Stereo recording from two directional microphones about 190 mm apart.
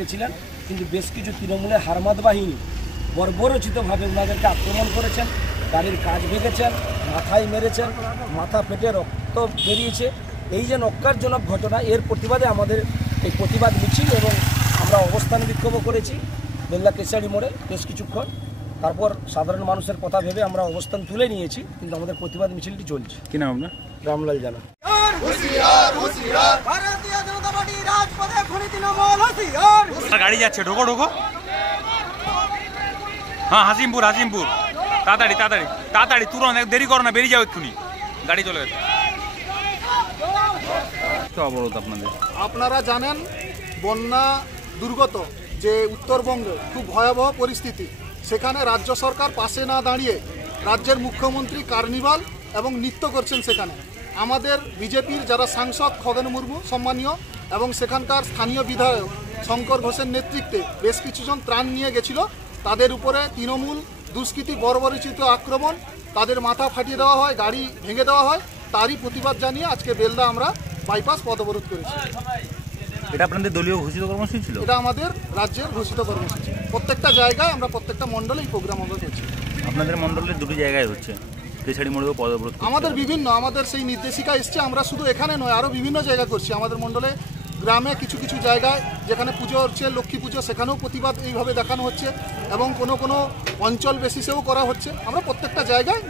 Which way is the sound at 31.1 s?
65° left (ahead or behind).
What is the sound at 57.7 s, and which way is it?
Speech, 15° left (ahead or behind).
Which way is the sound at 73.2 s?
15° right (ahead or behind).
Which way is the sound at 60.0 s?
40° left (ahead or behind).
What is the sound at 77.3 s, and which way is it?
Speech, 15° left (ahead or behind).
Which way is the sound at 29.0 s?
5° left (ahead or behind).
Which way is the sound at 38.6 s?
65° left (ahead or behind).